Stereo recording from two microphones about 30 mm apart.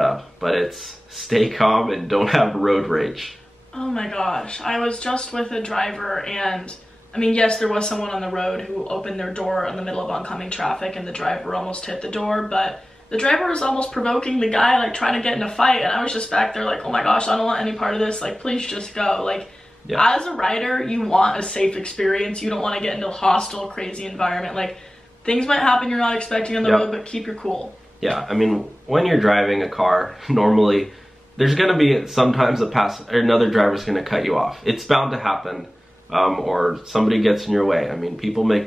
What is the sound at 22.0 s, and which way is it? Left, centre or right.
Speech, centre.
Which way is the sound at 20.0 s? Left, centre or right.
Left.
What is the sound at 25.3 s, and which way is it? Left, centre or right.
Speech, left.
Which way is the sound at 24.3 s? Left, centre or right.
Centre.